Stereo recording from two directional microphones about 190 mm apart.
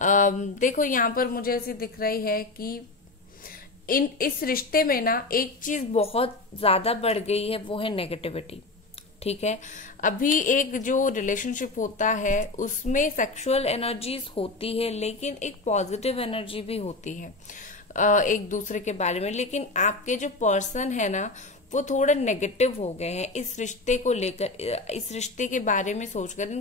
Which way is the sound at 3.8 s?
45° left (ahead or behind).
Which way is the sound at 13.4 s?
35° left (ahead or behind).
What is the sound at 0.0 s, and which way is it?
Speech, 40° left (ahead or behind).